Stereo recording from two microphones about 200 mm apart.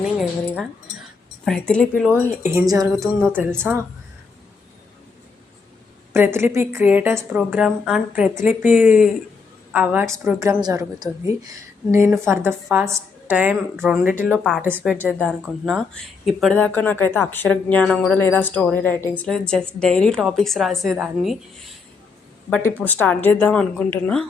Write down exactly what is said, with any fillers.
Morning everyone. ప్రతిలిపిలో ఏం జరుగుతుందో తెలుసా? Pratilipi creators programme and Pratilipi awards programme జరుగుతుంది. నేను ఫర్ ద ఫస్ట్ టైం రెండిటిలో పార్టిసిపేట్ చేద్దాం అనుకుంటున్నా. ఇప్పటిదాకా నాకైతే అక్షర జ్ఞానం కూడా లేదా story రైటింగ్స్లో just daily topics రాసేదాన్ని. But ఇప్పుడు స్టార్ట్ చేద్దాం అనుకుంటున్నా.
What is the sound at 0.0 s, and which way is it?
Speech, centre (ahead or behind).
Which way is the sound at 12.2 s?
10° right (ahead or behind).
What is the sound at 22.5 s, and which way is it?
Speech, 10° left (ahead or behind).